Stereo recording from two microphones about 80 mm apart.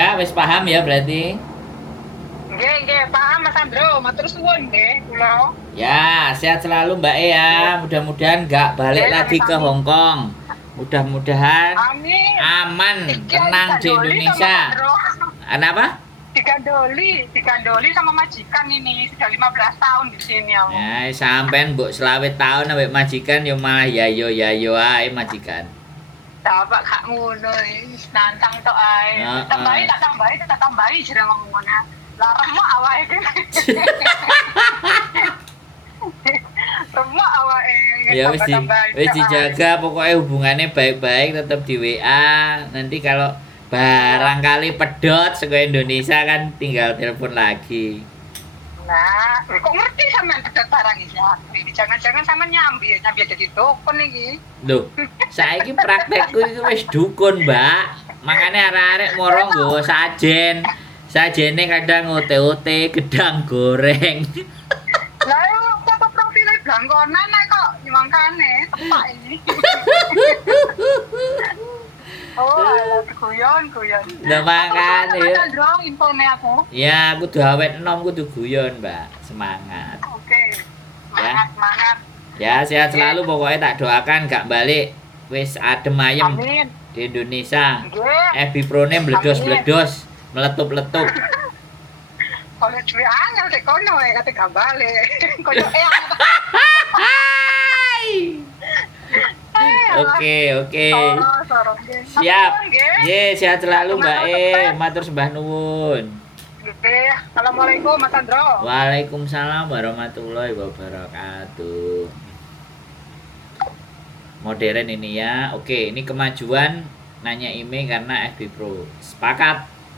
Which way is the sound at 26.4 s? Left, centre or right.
Left.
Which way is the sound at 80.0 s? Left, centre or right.
Left.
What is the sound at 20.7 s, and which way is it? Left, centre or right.
Speech, centre.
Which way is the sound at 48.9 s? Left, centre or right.
Left.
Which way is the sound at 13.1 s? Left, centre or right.
Left.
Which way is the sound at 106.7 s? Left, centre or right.
Left.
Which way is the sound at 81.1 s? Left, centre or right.
Left.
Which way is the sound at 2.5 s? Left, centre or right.
Left.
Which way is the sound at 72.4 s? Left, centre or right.
Left.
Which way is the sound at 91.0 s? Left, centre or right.
Left.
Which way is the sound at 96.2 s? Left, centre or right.
Centre.